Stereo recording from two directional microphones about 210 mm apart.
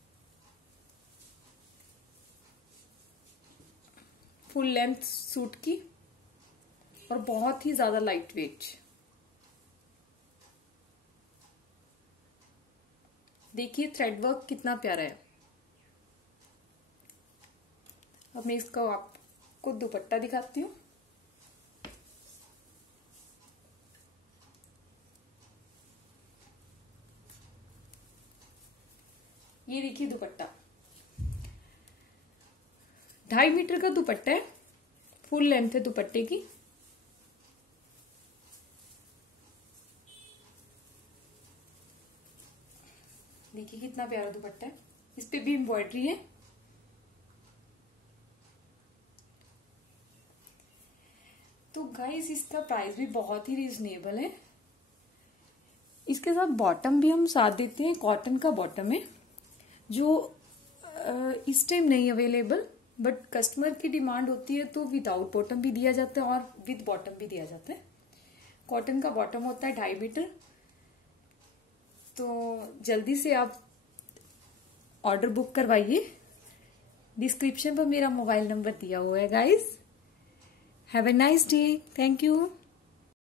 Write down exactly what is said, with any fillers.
Full length suit की और बहुत ही ज्यादा लाइट वेट। देखिए थ्रेड वर्क कितना प्यारा है। अब मैं इसका आपको दुपट्टा दिखाती हूँ। ये देखिए दुपट्टा, ढाई मीटर का दुपट्टा है, फुल लेंथ है दुपट्टे की। देखिए कितना प्यारा दुपट्टा है। इस पे भी एम्ब्रॉयडरी है। तो गाइस इसका प्राइस भी बहुत ही रीजनेबल है। इसके साथ बॉटम भी हम साथ देते हैं, कॉटन का बॉटम है जो इस टाइम नहीं अवेलेबल, बट कस्टमर की डिमांड होती है तो विदाउट बॉटम भी दिया जाता है और विद बॉटम भी दिया जाता है। कॉटन का बॉटम होता है ढाई मीटर। तो जल्दी से आप ऑर्डर बुक करवाइए। डिस्क्रिप्शन पर मेरा मोबाइल नंबर दिया हुआ है guys. Have a nice day. Thank you.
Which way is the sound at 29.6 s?
45° left (ahead or behind).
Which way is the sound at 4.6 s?
45° left (ahead or behind).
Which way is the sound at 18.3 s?
40° left (ahead or behind).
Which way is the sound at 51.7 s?
40° left (ahead or behind).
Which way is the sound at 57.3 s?
25° left (ahead or behind).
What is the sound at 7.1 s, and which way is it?
A woman's voice, 45° left (ahead or behind).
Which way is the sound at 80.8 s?
50° left (ahead or behind).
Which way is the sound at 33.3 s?
45° left (ahead or behind).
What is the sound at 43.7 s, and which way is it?
A woman's voice, 45° left (ahead or behind).